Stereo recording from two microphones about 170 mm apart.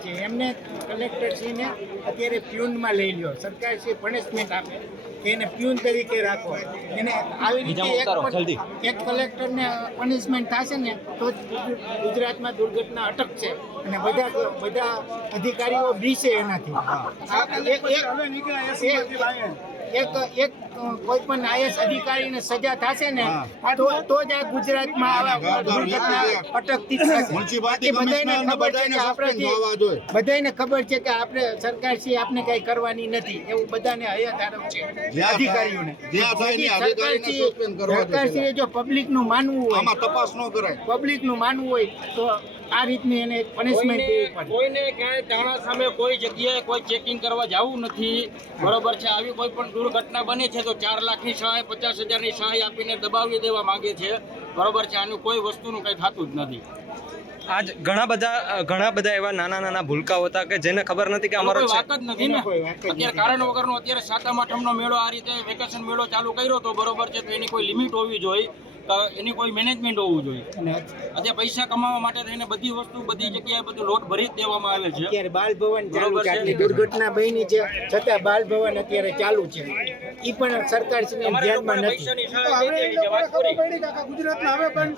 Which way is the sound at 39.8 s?
45° left (ahead or behind).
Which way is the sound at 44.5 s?
90° right.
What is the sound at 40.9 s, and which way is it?
Speech, 10° right (ahead or behind).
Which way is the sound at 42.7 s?
5° right (ahead or behind).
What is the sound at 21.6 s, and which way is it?
Speech, 5° right (ahead or behind).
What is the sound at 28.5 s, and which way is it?
Speech, 45° left (ahead or behind).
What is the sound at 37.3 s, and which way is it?
Speech, 5° right (ahead or behind).